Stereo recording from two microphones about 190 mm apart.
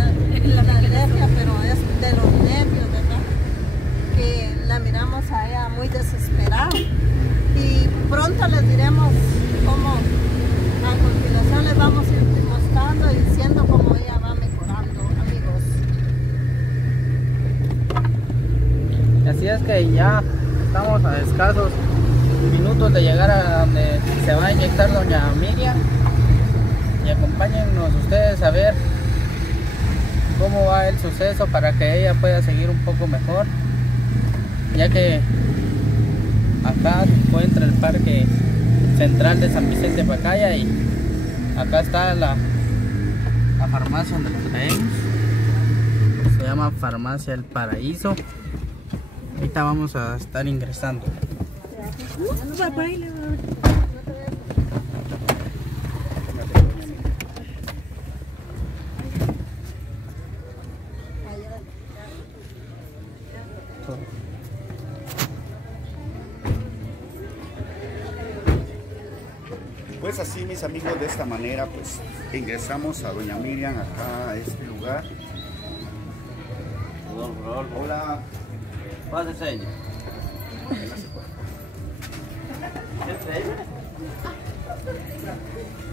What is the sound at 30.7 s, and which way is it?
Speech, 20° left (ahead or behind).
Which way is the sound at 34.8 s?
25° left (ahead or behind).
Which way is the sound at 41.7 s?
30° left (ahead or behind).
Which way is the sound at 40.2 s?
25° left (ahead or behind).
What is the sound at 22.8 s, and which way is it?
Speech, 25° left (ahead or behind).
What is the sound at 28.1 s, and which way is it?
Speech, 25° left (ahead or behind).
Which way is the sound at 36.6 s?
25° left (ahead or behind).